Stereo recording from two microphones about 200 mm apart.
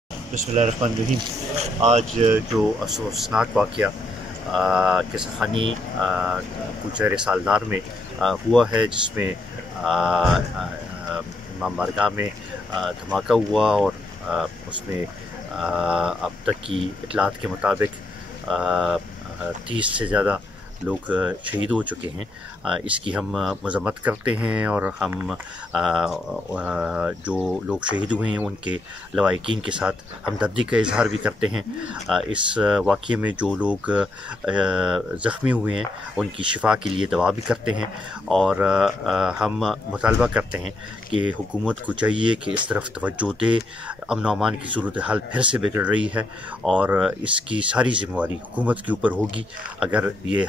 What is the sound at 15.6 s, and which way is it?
Speech, 5° right (ahead or behind).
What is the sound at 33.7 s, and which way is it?
Speech, 5° right (ahead or behind).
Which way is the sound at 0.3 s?
40° right (ahead or behind).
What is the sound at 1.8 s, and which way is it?
Speech, 35° right (ahead or behind).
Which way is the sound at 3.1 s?
Centre (ahead or behind).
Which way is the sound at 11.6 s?
5° right (ahead or behind).